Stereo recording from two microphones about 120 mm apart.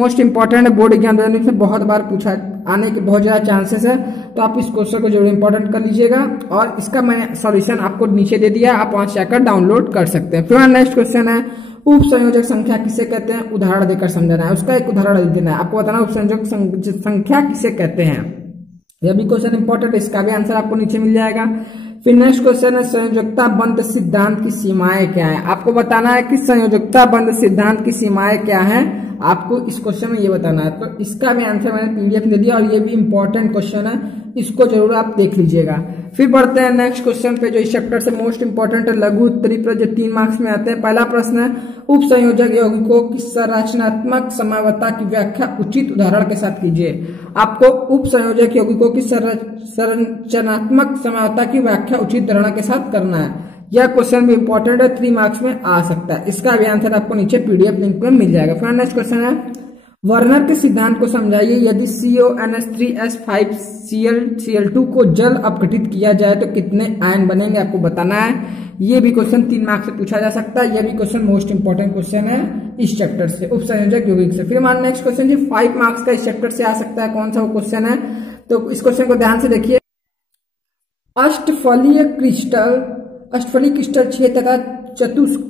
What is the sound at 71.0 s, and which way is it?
Speech, 60° right (ahead or behind).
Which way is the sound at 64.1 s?
Centre (ahead or behind).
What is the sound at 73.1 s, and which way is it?
Speech, 40° right (ahead or behind).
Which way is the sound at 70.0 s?
10° right (ahead or behind).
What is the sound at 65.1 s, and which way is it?
Speech, 45° right (ahead or behind).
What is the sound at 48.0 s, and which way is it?
A woman's voice, 50° right (ahead or behind).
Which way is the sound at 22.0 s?
45° right (ahead or behind).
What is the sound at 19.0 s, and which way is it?
A woman's voice, 50° right (ahead or behind).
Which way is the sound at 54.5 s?
35° right (ahead or behind).